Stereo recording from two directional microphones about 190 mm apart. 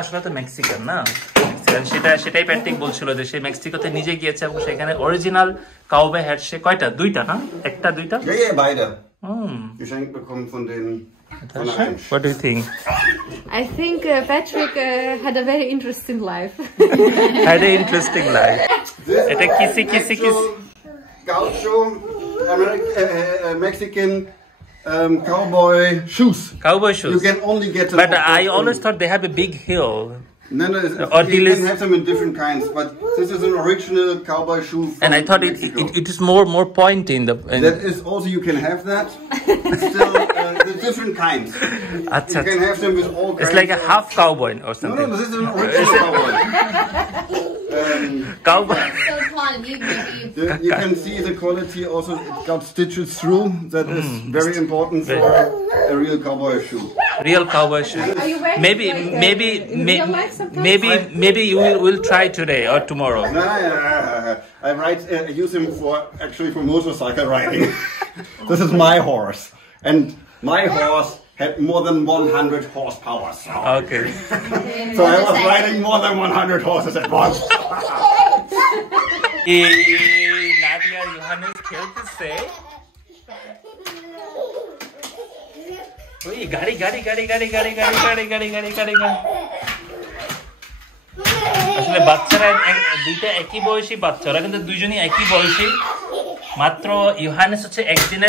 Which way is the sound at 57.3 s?
Centre (ahead or behind).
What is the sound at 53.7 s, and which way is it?
A man's voice, centre (ahead or behind).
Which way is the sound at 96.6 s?
5° right (ahead or behind).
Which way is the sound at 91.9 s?
5° right (ahead or behind).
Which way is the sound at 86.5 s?
Centre (ahead or behind).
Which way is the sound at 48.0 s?
10° right (ahead or behind).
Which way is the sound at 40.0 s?
10° right (ahead or behind).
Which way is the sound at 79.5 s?
Centre (ahead or behind).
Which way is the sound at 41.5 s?
10° right (ahead or behind).